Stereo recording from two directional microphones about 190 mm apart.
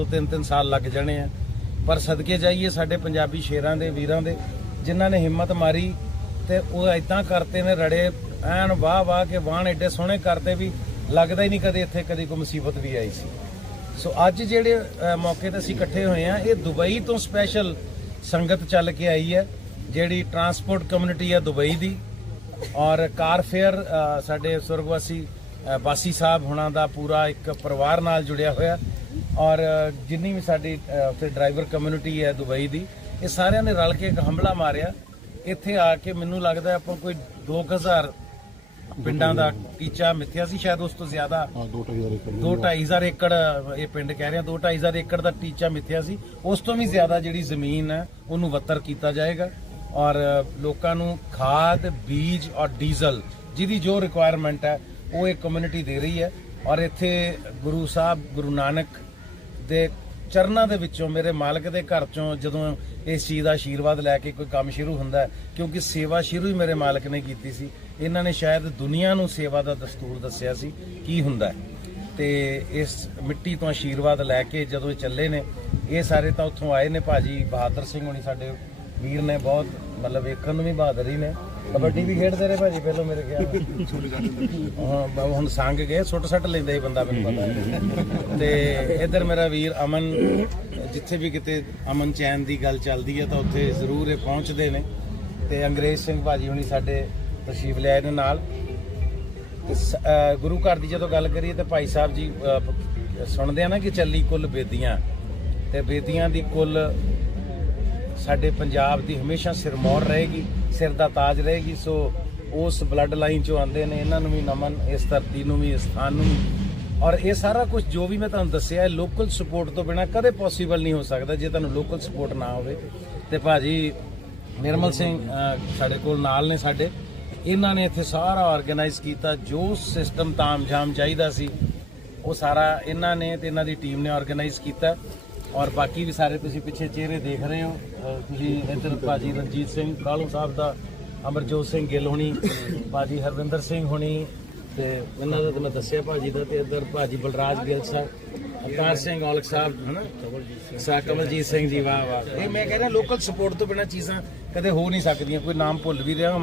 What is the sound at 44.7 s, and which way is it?
A man's voice, 5° left (ahead or behind).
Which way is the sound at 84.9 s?
10° right (ahead or behind).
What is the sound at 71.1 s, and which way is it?
A man's voice, centre (ahead or behind).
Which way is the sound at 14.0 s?
5° left (ahead or behind).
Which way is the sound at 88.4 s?
Centre (ahead or behind).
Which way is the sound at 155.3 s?
15° left (ahead or behind).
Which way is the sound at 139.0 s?
Centre (ahead or behind).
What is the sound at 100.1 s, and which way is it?
A man's voice, centre (ahead or behind).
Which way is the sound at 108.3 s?
5° left (ahead or behind).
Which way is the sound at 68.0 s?
10° left (ahead or behind).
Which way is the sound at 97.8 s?
15° right (ahead or behind).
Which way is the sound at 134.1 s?
5° left (ahead or behind).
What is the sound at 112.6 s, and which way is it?
Speech, centre (ahead or behind).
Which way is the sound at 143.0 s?
10° left (ahead or behind).